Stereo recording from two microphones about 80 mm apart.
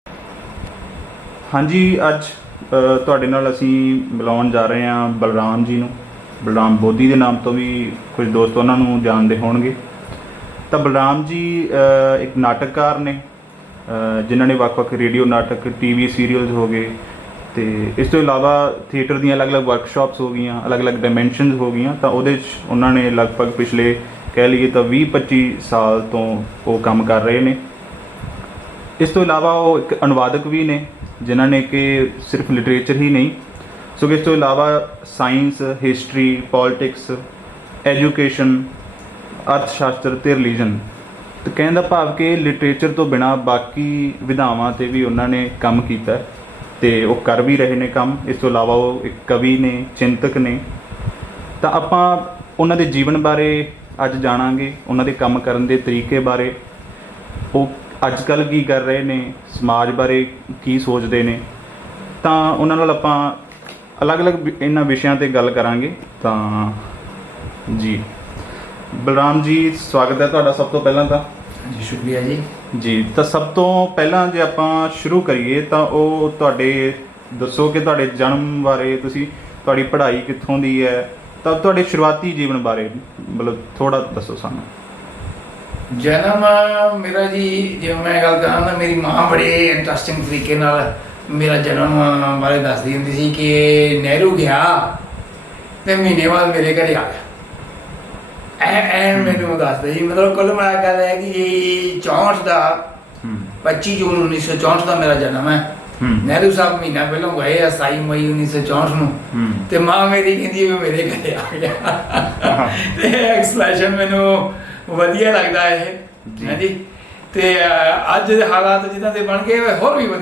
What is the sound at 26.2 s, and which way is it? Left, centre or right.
Speech, centre.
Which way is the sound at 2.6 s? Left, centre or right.
Centre.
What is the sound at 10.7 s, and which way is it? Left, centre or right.
Mantra, centre.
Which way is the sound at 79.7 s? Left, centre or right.
Centre.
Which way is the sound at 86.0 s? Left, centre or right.
Right.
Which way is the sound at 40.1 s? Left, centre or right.
Right.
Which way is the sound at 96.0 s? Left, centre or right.
Centre.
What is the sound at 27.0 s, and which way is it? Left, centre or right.
Speech, centre.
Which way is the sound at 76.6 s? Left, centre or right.
Centre.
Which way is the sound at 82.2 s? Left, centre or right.
Centre.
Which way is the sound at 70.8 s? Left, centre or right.
Left.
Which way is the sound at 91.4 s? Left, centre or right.
Right.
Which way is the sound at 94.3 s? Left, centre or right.
Centre.